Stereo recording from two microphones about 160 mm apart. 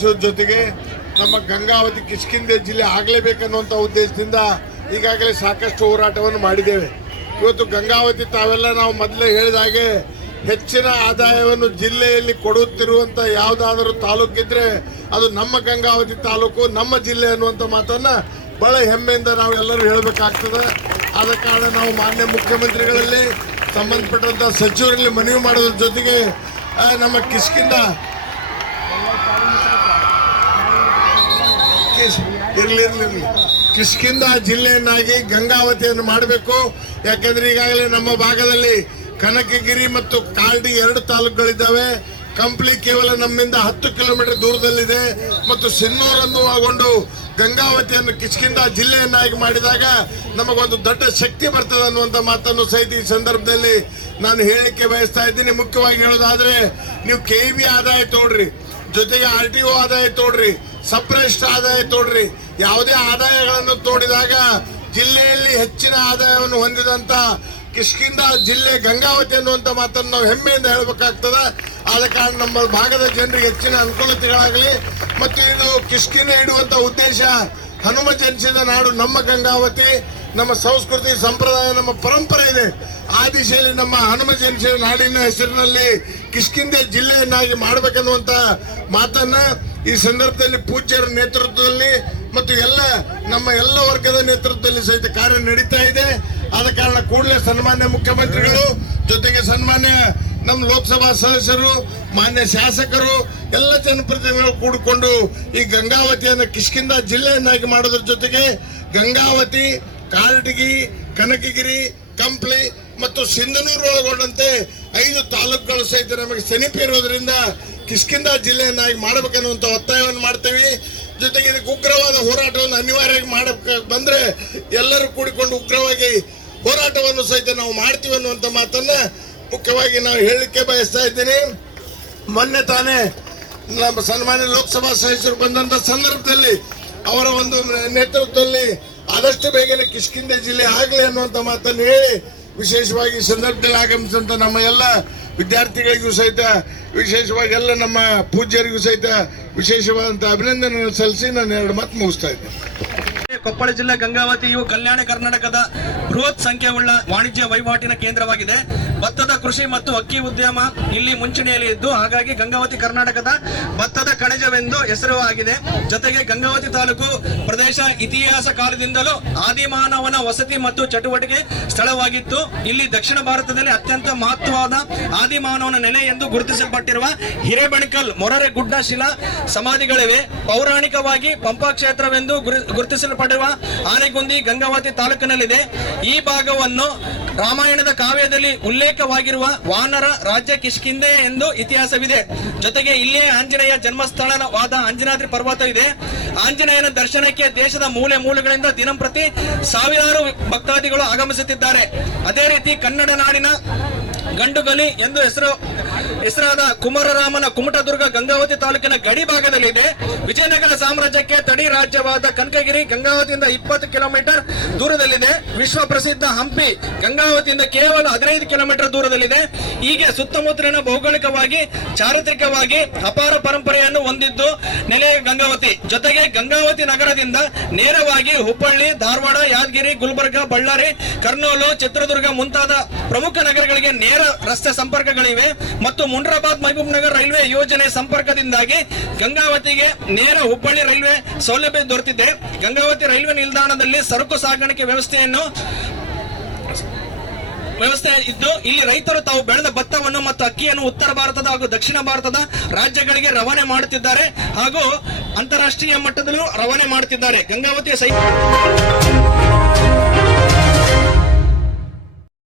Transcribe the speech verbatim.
ಜೊತೆಗೆ ನಮ್ಮ ಗಂಗಾವತಿ ಕಿಷ್ಕಿಂಧೆ ಜಿಲ್ಲೆ ಆಗಲೇಬೇಕನ್ನುವಂಥ ಉದ್ದೇಶದಿಂದ ಈಗಾಗಲೇ ಸಾಕಷ್ಟು ಹೋರಾಟವನ್ನು ಮಾಡಿದ್ದೇವೆ. ಇವತ್ತು ಗಂಗಾವತಿ ತಾವೆಲ್ಲ ನಾವು ಮೊದಲೇ ಹೇಳಿದ ಹಾಗೆ ಹೆಚ್ಚಿನ ಆದಾಯವನ್ನು ಜಿಲ್ಲೆಯಲ್ಲಿ ಕೊಡುತ್ತಿರುವಂಥ ಯಾವುದಾದರೂ ತಾಲೂಕಿದ್ರೆ ಅದು ನಮ್ಮ ಗಂಗಾವತಿ ತಾಲೂಕು, ನಮ್ಮ ಜಿಲ್ಲೆ ಅನ್ನುವಂಥ ಮಾತನ್ನು ಬಹಳ ಹೆಮ್ಮೆಯಿಂದ ನಾವು ಎಲ್ಲರೂ ಹೇಳಬೇಕಾಗ್ತದೆ. ಆದ ಕಾರಣ ನಾವು ಮಾನ್ಯ ಮುಖ್ಯಮಂತ್ರಿಗಳಲ್ಲಿ ಸಂಬಂಧಪಟ್ಟಂಥ ಸಚಿವರಲ್ಲಿ ಮನವಿ ಮಾಡೋದ್ರ ಜೊತೆಗೆ ನಮ್ಮ ಕಿಷ್ಕಿಂಧ ಇರಲಿ ಇರಲಿ ಕಿಷ್ಕಿಂಧ ಜಿಲ್ಲೆಯನ್ನಾಗಿ ಗಂಗಾವತಿಯನ್ನು ಮಾಡಬೇಕು. ಯಾಕಂದ್ರೆ ಈಗಾಗಲೇ ನಮ್ಮ ಭಾಗದಲ್ಲಿ ಕನಕಗಿರಿ ಮತ್ತು ಕಾಲ್ಡಿ ಎರಡು ತಾಲೂಕುಗಳಿದ್ದಾವೆ. ಕಂಪ್ಲಿ ಕೇವಲ ನಮ್ಮಿಂದ ಹತ್ತು ಕಿಲೋಮೀಟರ್ ದೂರದಲ್ಲಿದೆ ಮತ್ತು ಸಿನ್ನೂರನ್ನು ಒಳಗೊಂಡು ಗಂಗಾವತಿಯನ್ನು ಕಿಷ್ಕಿಂಧ ಜಿಲ್ಲೆಯನ್ನಾಗಿ ಮಾಡಿದಾಗ ನಮಗೊಂದು ದೊಡ್ಡ ಶಕ್ತಿ ಬರ್ತದೆ ಅನ್ನುವಂಥ ಮಾತನ್ನು ಸಹಿತ ಈ ಸಂದರ್ಭದಲ್ಲಿ ನಾನು ಹೇಳಲಿಕ್ಕೆ ಬಯಸ್ತಾ ಇದ್ದೀನಿ. ಮುಖ್ಯವಾಗಿ ಹೇಳೋದಾದ್ರೆ ನೀವು ಕೆ ಇ ಬಿ ಆದಾಯ ತೋಡ್ರಿ, ಜೊತೆಗೆ ಆರ್ ಟಿ ಒ ಆದಾಯ ತೋಡ್ರಿ, ಸಪ್ರೇಸ್ಟ್ ಆದಾಯ ತೋಡ್ರಿ, ಯಾವುದೇ ಆದಾಯಗಳನ್ನು ತೋಡಿದಾಗ ಜಿಲ್ಲೆಯಲ್ಲಿ ಹೆಚ್ಚಿನ ಆದಾಯವನ್ನು ಹೊಂದಿದಂತ ಕಿಷ್ಕಿಂಧ ಜಿಲ್ಲೆ ಗಂಗಾವತಿ ಅನ್ನುವಂಥ ಮಾತನ್ನು ನಾವು ಹೆಮ್ಮೆಯಿಂದ ಹೇಳಬೇಕಾಗ್ತದೆ. ಆದ ಕಾರಣ ನಮ್ಮ ಭಾಗದ ಜನರಿಗೆ ಹೆಚ್ಚಿನ ಅನುಕೂಲತೆಗಳಾಗಲಿ ಮತ್ತು ಇದು ಕಿಷ್ಕಿಂಧೆ ಇಡುವಂಥ ಉದ್ದೇಶ ಹನುಮ ಜನಿಸಿದ ನಾಡು ನಮ್ಮ ಗಂಗಾವತಿ, ನಮ್ಮ ಸಂಸ್ಕೃತಿ ಸಂಪ್ರದಾಯ ನಮ್ಮ ಪರಂಪರೆ ಇದೆ. ಆ ದಿಶೆಯಲ್ಲಿ ನಮ್ಮ ಹನುಮ ಜನಿಸಿದ ನಾಡಿನ ಹೆಸರಿನಲ್ಲಿ ಕಿಷ್ಕಿಂಧೆ ಜಿಲ್ಲೆಯನ್ನಾಗಿ ಮಾಡಬೇಕನ್ನುವಂಥ ಮಾತನ್ನ ಈ ಸಂದರ್ಭದಲ್ಲಿ ಪೂಜ್ಯರ ನೇತೃತ್ವದಲ್ಲಿ ಮತ್ತು ಎಲ್ಲ ನಮ್ಮ ಎಲ್ಲ ವರ್ಗದ ನೇತೃತ್ವದಲ್ಲಿ ಸಹಿತ ಕಾರ್ಯ ನಡೀತಾ ಇದೆ. ಆದ ಕಾರಣ ಕೂಡಲೇ ಸನ್ಮಾನ್ಯ ಮುಖ್ಯಮಂತ್ರಿಗಳು ಜೊತೆಗೆ ಸನ್ಮಾನ್ಯ ನಮ್ಮ ಲೋಕಸಭಾ ಸದಸ್ಯರು, ಮಾನ್ಯ ಶಾಸಕರು, ಎಲ್ಲ ಜನಪ್ರತಿನಿಧಿಗಳು ಕೂಡಿಕೊಂಡು ಈ ಗಂಗಾವತಿಯನ್ನು ಕಿಷ್ಕಿಂಧ ಜಿಲ್ಲೆಯನ್ನಾಗಿ ಮಾಡೋದ್ರ ಜೊತೆಗೆ ಗಂಗಾವತಿ, ಕಾರಟಗಿ, ಕನಕಗಿರಿ, ಕಂಪ್ಲಿ ಮತ್ತು ಸಿಂಧನೂರು ಒಳಗೊಂಡಂತೆ ಐದು ತಾಲೂಕುಗಳು ಸಹಿತ ನಮಗೆ ಸಮೀಪ ಇರೋದ್ರಿಂದ ಕಿಷ್ಕಿಂಧ ಜಿಲ್ಲೆಯನ್ನಾಗಿ ಮಾಡಬೇಕನ್ನುವಂಥ ಒತ್ತಾಯವನ್ನು ಮಾಡ್ತೇವೆ. ಜೊತೆಗೆ ಇದಕ್ಕೆ ಉಗ್ರವಾದ ಹೋರಾಟವನ್ನು ಅನಿವಾರ್ಯವಾಗಿ ಮಾಡಬೇಕು ಬಂದ್ರೆ ಎಲ್ಲರೂ ಕೂಡಿಕೊಂಡು ಉಗ್ರವಾಗಿ ಹೋರಾಟವನ್ನು ಸಹಿತ ನಾವು ಮಾಡ್ತೀವಿ ಅನ್ನುವಂಥ ಮಾತನ್ನ ಮುಖ್ಯವಾಗಿ ನಾವು ಹೇಳಲಿಕ್ಕೆ ಬಯಸ್ತಾ ಇದ್ದೀನಿ. ಮೊನ್ನೆ ತಾನೇ ನಮ್ಮ ಸನ್ಮಾನ್ಯ ಲೋಕಸಭಾ ಸದಸ್ಯರು ಬಂದಂತ ಸಂದರ್ಭದಲ್ಲಿ ಅವರ ಒಂದು ನೇತೃತ್ವದಲ್ಲಿ ಆದಷ್ಟು ಬೇಗನೆ ಕಿಷ್ಕಿಂಧೆ ಜಿಲ್ಲೆ ಆಗಲಿ ಅನ್ನುವಂಥ ಮಾತನ್ನು ಹೇಳಿ ವಿಶೇಷವಾಗಿ ಸಂದರ್ಭದಲ್ಲಿ ಆಗಮಿಸಿದಂತ ನಮ್ಮ ಎಲ್ಲ ವಿದ್ಯಾರ್ಥಿಗಳಿಗೂ ಸಹಿತ ವಿಶೇಷವಾಗಿ ಎಲ್ಲ ನಮ್ಮ ಪೂಜ್ಯರಿಗೂ ಸಹಿತ ವಿಶೇಷವಾದಂಥ ಅಭಿನಂದನೆ ಸಲ್ಲಿಸಿ ನಾನು ಎರಡು ಮಾತು ಮುಗಿಸ್ತಾ ಇದ್ದೇನೆ. ಕೊಪ್ಪಳ ಜಿಲ್ಲೆ ಗಂಗಾವತಿಯು ಕಲ್ಯಾಣ ಕರ್ನಾಟಕದ ಬೃಹತ್ ಸಂಖ್ಯೆಯುಳ್ಳ ವಾಣಿಜ್ಯ ವಹಿವಾಟಿನ ಕೇಂದ್ರವಾಗಿದೆ. ಭತ್ತದ ಕೃಷಿ ಮತ್ತು ಅಕ್ಕಿ ಉದ್ಯಮ ಇಲ್ಲಿ ಮುಂಚೂಣಿಯಲ್ಲಿ ಇದ್ದು ಹಾಗಾಗಿ ಗಂಗಾವತಿ ಕರ್ನಾಟಕದ ಭತ್ತದ ಕಣಜವೆಂದು ಹೆಸರುವಾಗಿದೆ. ಜೊತೆಗೆ ಗಂಗಾವತಿ ತಾಲೂಕು ಪ್ರದೇಶ ಇತಿಹಾಸ ಕಾಲದಿಂದಲೂ ಆದಿಮಾನವನ ವಸತಿ ಮತ್ತು ಚಟುವಟಿಕೆ ಸ್ಥಳವಾಗಿತ್ತು. ಇಲ್ಲಿ ದಕ್ಷಿಣ ಭಾರತದಲ್ಲಿ ಅತ್ಯಂತ ಮಹತ್ವವಾದ ಆದಿಮಾನವನ ನೆಲೆ ಎಂದು ಗುರುತಿಸಲ್ಪಟ್ಟಿರುವ ಹಿರೇಬೆಣಕಲ್ ಮೊರರೆ ಗುಡ್ಡ ಶಿಲಾ ಸಮಾಧಿಗಳಿವೆ. ಪೌರಾಣಿಕವಾಗಿ ಪಂಪಾ ಕ್ಷೇತ್ರವೆಂದು ಗುರುತಿಸಲ್ಪಟ್ಟಿರುವ ಆನೆಗುಂದಿ ಗಂಗಾವತಿ ತಾಲೂಕಿನಲ್ಲಿದೆ. ಈ ಭಾಗವನ್ನು ರಾಮಾಯಣದ ಕಾವ್ಯದಲ್ಲಿ ಉಲ್ಲೇಖವಾಗಿರುವ ವಾನರ ರಾಜ್ಯ ಕಿಷ್ಕಿಂಧೆ ಎಂದು ಇತಿಹಾಸವಿದೆ. ಜೊತೆಗೆ ಇಲ್ಲೇ ಆಂಜನೇಯ ಜನ್ಮಸ್ಥಳವಾದ ಅಂಜನಾದ್ರಿ ಪರ್ವತ ಇದೆ. ಆಂಜನೇಯನ ದರ್ಶನಕ್ಕೆ ದೇಶದ ಮೂಲೆ ಮೂಲೆಗಳಿಂದ ದಿನಂಪ್ರತಿ ಸಾವಿರಾರು ಭಕ್ತಾದಿಗಳು ಆಗಮಿಸುತ್ತಿದ್ದಾರೆ. ಅದೇ ರೀತಿ ಕನ್ನಡ ನಾಡಿನ ಗಂಡುಗಲಿ ಎಂದು ಹೆಸರು ಹೆಸರಾದ ಕುಮಾರರಾಮನ ಕುಮಟದುರ್ಗ ಗಂಗಾವತಿ ತಾಲೂಕಿನ ಗಡಿ ಭಾಗದಲ್ಲಿದೆ. ವಿಜಯನಗರ ಸಾಮ್ರಾಜ್ಯಕ್ಕೆ ತಡಿ ರಾಜ್ಯವಾದ ಕನಕಗಿರಿ ಗಂಗಾವತಿಯಿಂದ ಇಪ್ಪತ್ತು ಕಿಲೋಮೀಟರ್ ದೂರದಲ್ಲಿದೆ. ವಿಶ್ವ ಪ್ರಸಿದ್ಧ ಹಂಪಿ ಗಂಗಾವತಿಯಿಂದ ಕೇವಲ ಹದಿನೈದು ಕಿಲೋಮೀಟರ್ ದೂರದಲ್ಲಿದೆ. ಹೀಗೆ ಸುತ್ತಮುತ್ತಲಿನ ಭೌಗೋಳಿಕವಾಗಿ ಚಾರಿತ್ರಿಕವಾಗಿ ಅಪಾರ ಪರಂಪರೆಯನ್ನು ಹೊಂದಿದ್ದು ನೆಲೆಯ ಗಂಗಾವತಿ. ಜೊತೆಗೆ ಗಂಗಾವತಿ ನಗರದಿಂದ ನೇರವಾಗಿ ಹುಬ್ಬಳ್ಳಿ, ಧಾರವಾಡ, ಯಾದಗಿರಿ, ಗುಲ್ಬರ್ಗ, ಬಳ್ಳಾರಿ, ಕರ್ನೂಲು, ಚಿತ್ರದುರ್ಗ ಮುಂತಾದ ಪ್ರಮುಖ ನಗರಗಳಿಗೆ ನೇರ ರಸ್ತೆ ಸಂಪರ್ಕಗಳಿವೆ ಮತ್ತು ಮುಂಡ್ರಾಬಾದ್ ಮಹಬೂಬ್ ನಗರ್ ರೈಲ್ವೆ ಯೋಜನೆ ಸಂಪರ್ಕದಿಂದಾಗಿ ಗಂಗಾವತಿಗೆ ನೇರ ಹುಬ್ಬಳ್ಳಿ ರೈಲ್ವೆ ಸೌಲಭ್ಯ ದೊರೆತಿದೆ. ಗಂಗಾವತಿ ರೈಲ್ವೆ ನಿಲ್ದಾಣದಲ್ಲಿ ಸರಕು ಸಾಗಾಣಿಕೆ ವ್ಯವಸ್ಥೆಯನ್ನು ವ್ಯವಸ್ಥೆ ಇದ್ದು ಇಲ್ಲಿ ರೈತರು ತಾವು ಬೆಳೆದ ಭತ್ತವನ್ನು ಮತ್ತು ಅಕ್ಕಿಯನ್ನು ಉತ್ತರ ಭಾರತದ ಹಾಗೂ ದಕ್ಷಿಣ ಭಾರತದ ರಾಜ್ಯಗಳಿಗೆ ರವಾನೆ ಮಾಡುತ್ತಿದ್ದಾರೆ ಹಾಗೂ ಅಂತಾರಾಷ್ಟ್ರೀಯ ಮಟ್ಟದಲ್ಲೂ ರವಾನೆ ಮಾಡುತ್ತಿದ್ದಾರೆ. ಗಂಗಾವತಿಯ ಸೈ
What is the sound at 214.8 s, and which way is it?
A man's voice, 30° left (ahead or behind).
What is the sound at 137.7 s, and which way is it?
A man's voice, 30° left (ahead or behind).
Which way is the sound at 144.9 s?
65° left (ahead or behind).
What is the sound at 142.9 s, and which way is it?
A man's voice, 30° left (ahead or behind).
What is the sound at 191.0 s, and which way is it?
A man's voice, 35° left (ahead or behind).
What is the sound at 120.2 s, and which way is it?
A man's voice, 35° left (ahead or behind).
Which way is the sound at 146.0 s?
90° left.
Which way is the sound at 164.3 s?
25° left (ahead or behind).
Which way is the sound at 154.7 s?
35° left (ahead or behind).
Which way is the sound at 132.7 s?
25° left (ahead or behind).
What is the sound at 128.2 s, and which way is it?
A man's voice, 65° left (ahead or behind).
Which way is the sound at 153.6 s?
15° left (ahead or behind).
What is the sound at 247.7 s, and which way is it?
Speech, 40° left (ahead or behind).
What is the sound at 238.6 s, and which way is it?
Speech, 40° left (ahead or behind).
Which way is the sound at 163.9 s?
10° left (ahead or behind).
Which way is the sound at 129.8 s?
65° left (ahead or behind).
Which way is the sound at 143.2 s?
35° left (ahead or behind).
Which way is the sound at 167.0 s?
40° left (ahead or behind).